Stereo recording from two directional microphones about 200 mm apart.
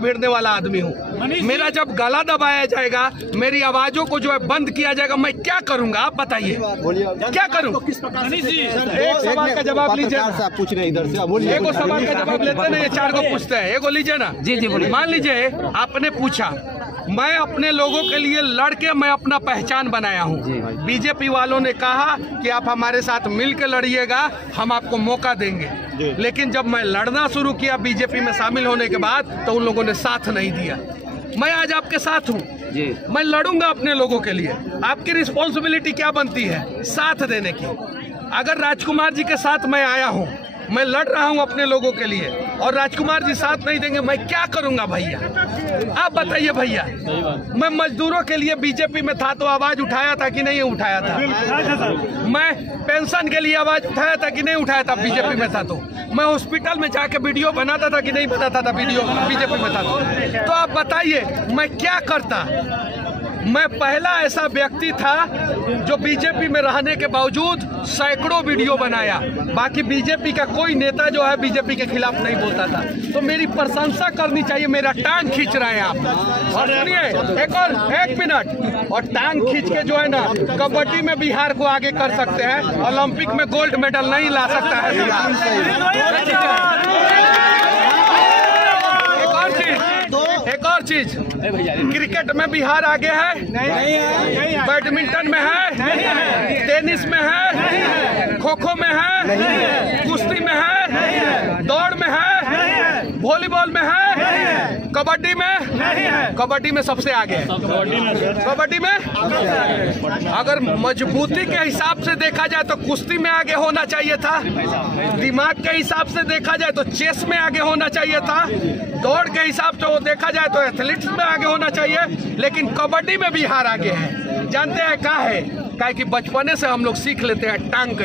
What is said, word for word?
भिड़ने वाला आदमी हूँ। मेरा जब गला दबाया जाएगा, मेरी आवाजों को जो है बंद किया जाएगा, मैं क्या करूँगा आप बताइए, क्या करूँ? एक सवाल का जवाब लीजिए। आप पूछ रहे इधर से, बोलिए। एक सवाल का जवाब लेते ना, ये चार को पूछते हैं, एक लीजिए ना। जी जी बोलिए। मान लीजिए आपने पूछा, मैं अपने लोगों के लिए लड़के मैं अपना पहचान बनाया हूँ। बीजेपी वालों ने कहा कि आप हमारे साथ मिल के लड़िएगा, हम आपको मौका देंगे। लेकिन जब मैं लड़ना शुरू किया बीजेपी में शामिल होने के बाद, तो उन लोगों ने साथ नहीं दिया। मैं आज आपके साथ हूँ, मैं लड़ूंगा अपने लोगों के लिए। आपकी रिस्पॉन्सिबिलिटी क्या बनती है? साथ देने की। अगर राजकुमार जी के साथ मैं आया हूँ, मैं लड़ रहा हूं अपने लोगों के लिए, और राजकुमार जी साथ नहीं देंगे, मैं क्या करूंगा भैया? आप बताइए भैया। मैं मजदूरों के लिए बीजेपी में था तो आवाज उठाया था कि नहीं उठाया था? मैं पेंशन के लिए आवाज उठाया था कि नहीं उठाया था बीजेपी में था तो? मैं हॉस्पिटल में जाके वीडियो बनाता था कि नहीं बनाता था वीडियो बीजेपी में था तो? तो आप बताइए मैं क्या करता? मैं पहला ऐसा व्यक्ति था जो बीजेपी में रहने के बावजूद सैकड़ों वीडियो बनाया। बाकी बीजेपी का कोई नेता जो है बीजेपी के खिलाफ नहीं बोलता था। तो मेरी प्रशंसा करनी चाहिए। मेरा टांग खींच रहे हैं आप। और सुनिए एक और एक मिनट, और टांग खींच के जो है ना, कबड्डी में बिहार को आगे कर सकते हैं, ओलंपिक में गोल्ड मेडल नहीं ला सकता है बिहार। एक और चीज, क्रिकेट में बिहार आगे है? नहीं है। बैडमिंटन में है? नहीं है। टेनिस में है? नहीं है। खो खो में है? नहीं है। कुश्ती में है? नहीं है। दौड़ में है? नहीं है। वॉलीबॉल में है? नहीं है। कबड्डी में? नहीं है। कबड्डी में सबसे आगे है। कबड्डी में अगर मजबूती के हिसाब से देखा जाए तो कुश्ती में आगे होना चाहिए था। दिमाग के हिसाब से देखा जाए तो चेस में आगे होना चाहिए था। दौड़ के हिसाब से देखा जाए तो एथलेटिक्स में आगे होना चाहिए। लेकिन कबड्डी में बिहार आगे है। जानते हैं क्या है? क्या कि बचपने से हम लोग सीख लेते हैं टांग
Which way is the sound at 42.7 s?
5° right (ahead or behind).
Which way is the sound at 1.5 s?
Centre (ahead or behind).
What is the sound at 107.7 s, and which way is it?
A man's voice, 35° right (ahead or behind).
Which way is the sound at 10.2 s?
25° left (ahead or behind).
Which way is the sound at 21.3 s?
Centre (ahead or behind).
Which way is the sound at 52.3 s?
5° right (ahead or behind).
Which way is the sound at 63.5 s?
Centre (ahead or behind).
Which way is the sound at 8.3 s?
55° left (ahead or behind).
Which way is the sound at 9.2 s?
20° left (ahead or behind).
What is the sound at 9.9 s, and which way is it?
Speech, 35° left (ahead or behind).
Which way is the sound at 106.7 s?
5° right (ahead or behind).